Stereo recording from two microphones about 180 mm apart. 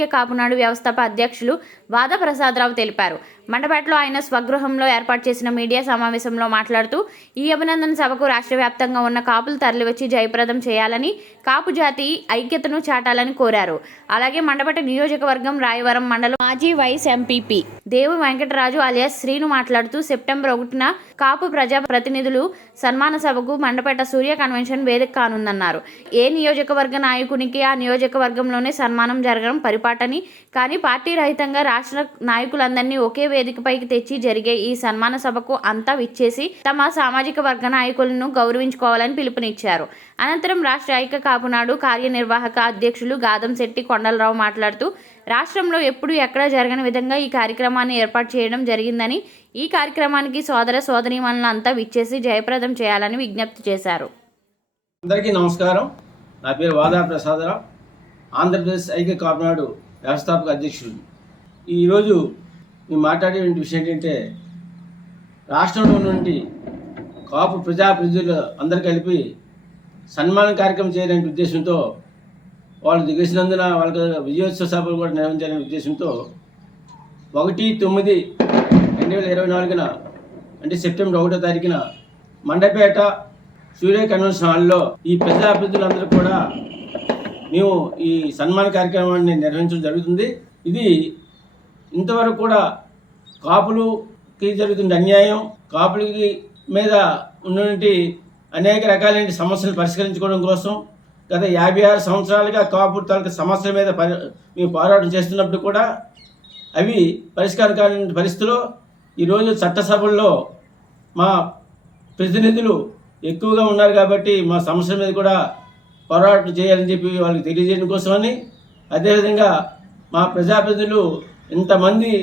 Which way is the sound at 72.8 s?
Centre (ahead or behind).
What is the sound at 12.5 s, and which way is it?
A woman's voice, centre (ahead or behind).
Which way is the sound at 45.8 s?
10° right (ahead or behind).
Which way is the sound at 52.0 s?
5° right (ahead or behind).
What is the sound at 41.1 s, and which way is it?
A woman's voice, 10° right (ahead or behind).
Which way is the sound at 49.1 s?
40° left (ahead or behind).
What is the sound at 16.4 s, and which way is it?
A woman's voice, 40° right (ahead or behind).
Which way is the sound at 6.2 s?
Centre (ahead or behind).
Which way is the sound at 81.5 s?
Centre (ahead or behind).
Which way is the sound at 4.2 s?
Centre (ahead or behind).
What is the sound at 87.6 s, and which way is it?
Speech, centre (ahead or behind).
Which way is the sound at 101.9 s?
Centre (ahead or behind).